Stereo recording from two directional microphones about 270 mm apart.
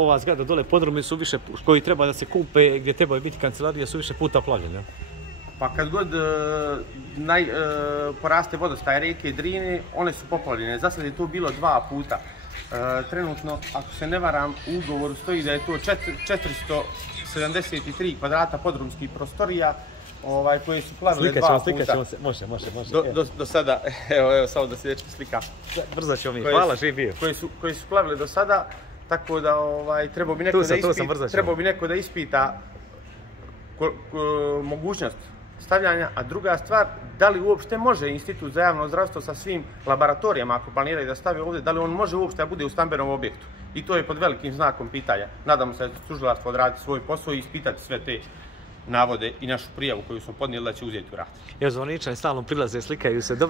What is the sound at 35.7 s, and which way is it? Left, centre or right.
Speech, centre.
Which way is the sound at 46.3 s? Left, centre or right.
Centre.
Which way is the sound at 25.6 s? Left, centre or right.
Left.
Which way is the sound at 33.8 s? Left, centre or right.
Centre.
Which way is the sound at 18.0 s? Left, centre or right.
Centre.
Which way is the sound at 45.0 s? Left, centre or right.
Centre.